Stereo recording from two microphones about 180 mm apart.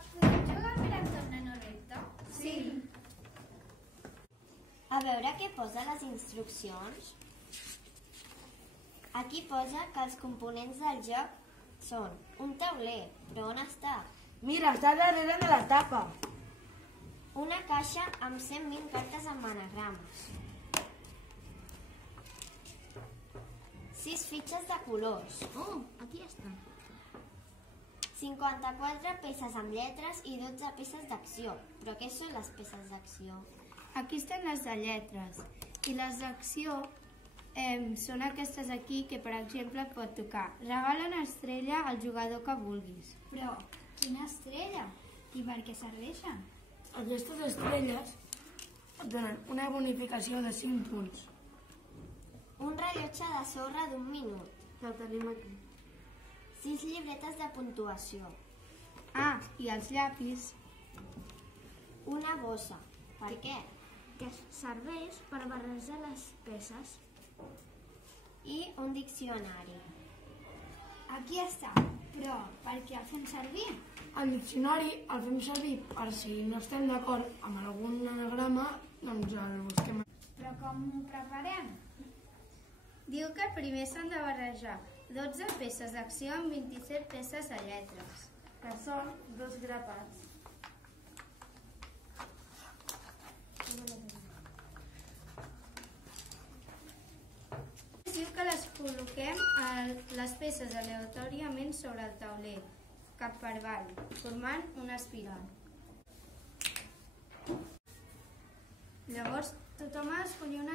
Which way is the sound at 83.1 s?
Centre (ahead or behind).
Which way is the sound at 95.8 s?
Centre (ahead or behind).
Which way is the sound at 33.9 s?
10° left (ahead or behind).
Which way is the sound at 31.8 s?
30° left (ahead or behind).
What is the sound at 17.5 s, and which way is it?
A woman's voice, 30° left (ahead or behind).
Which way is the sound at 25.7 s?
Centre (ahead or behind).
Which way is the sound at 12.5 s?
35° left (ahead or behind).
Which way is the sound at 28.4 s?
35° left (ahead or behind).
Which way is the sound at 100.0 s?
Centre (ahead or behind).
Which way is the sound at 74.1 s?
20° left (ahead or behind).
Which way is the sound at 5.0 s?
30° left (ahead or behind).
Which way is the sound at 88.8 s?
10° right (ahead or behind).